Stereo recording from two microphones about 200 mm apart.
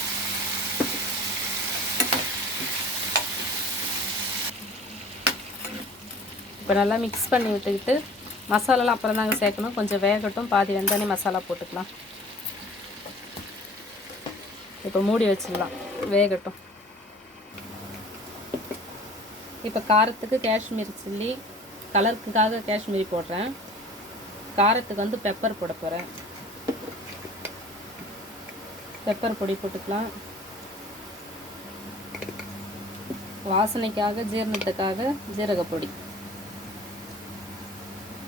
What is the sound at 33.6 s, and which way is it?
Speech, 25° right (ahead or behind).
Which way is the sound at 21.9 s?
35° right (ahead or behind).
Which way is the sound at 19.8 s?
30° right (ahead or behind).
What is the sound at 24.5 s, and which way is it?
Speech, 30° right (ahead or behind).